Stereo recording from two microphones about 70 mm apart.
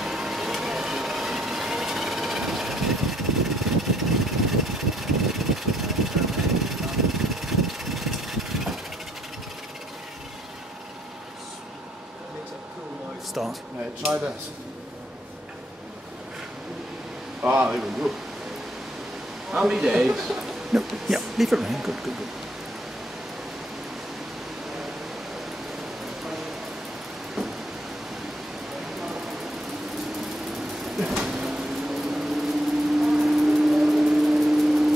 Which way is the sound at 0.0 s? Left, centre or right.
Centre.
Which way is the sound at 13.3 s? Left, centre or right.
Centre.